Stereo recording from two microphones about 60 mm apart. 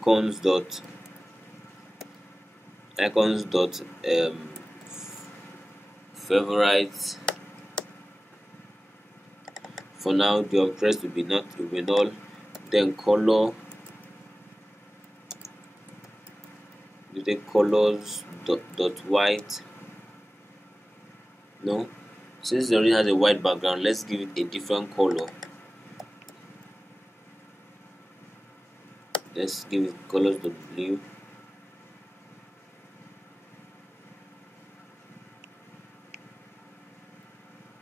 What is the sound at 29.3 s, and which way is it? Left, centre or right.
Speech, centre.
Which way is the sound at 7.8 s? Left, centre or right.
Centre.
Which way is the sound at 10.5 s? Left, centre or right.
Centre.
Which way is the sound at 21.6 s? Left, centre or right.
Centre.